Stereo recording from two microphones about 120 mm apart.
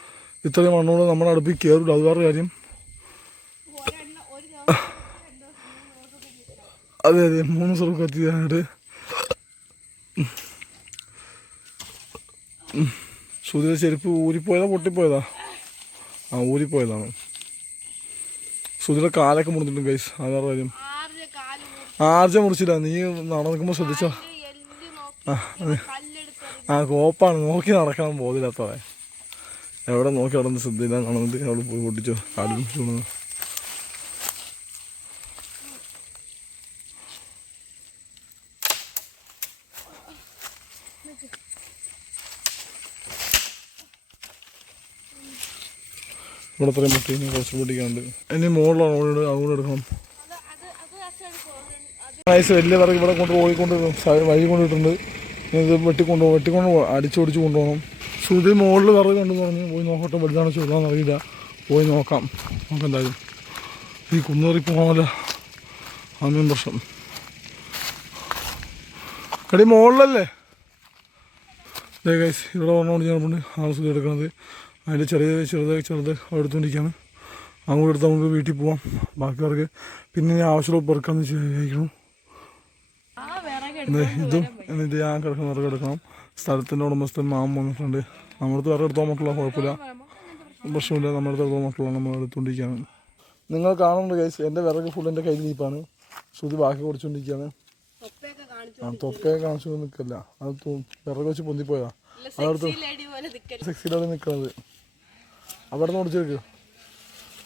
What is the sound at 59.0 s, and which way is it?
Speech, 40° left (ahead or behind).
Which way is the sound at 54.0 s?
15° left (ahead or behind).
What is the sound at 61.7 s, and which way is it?
Speech, 50° left (ahead or behind).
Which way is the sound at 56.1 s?
20° left (ahead or behind).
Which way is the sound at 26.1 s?
5° right (ahead or behind).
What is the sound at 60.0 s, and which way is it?
Speech, 75° left (ahead or behind).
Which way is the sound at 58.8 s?
15° left (ahead or behind).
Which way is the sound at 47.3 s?
10° left (ahead or behind).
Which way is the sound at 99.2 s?
5° right (ahead or behind).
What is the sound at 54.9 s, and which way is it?
Vehicle, 90° left.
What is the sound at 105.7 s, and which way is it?
Speech, 10° left (ahead or behind).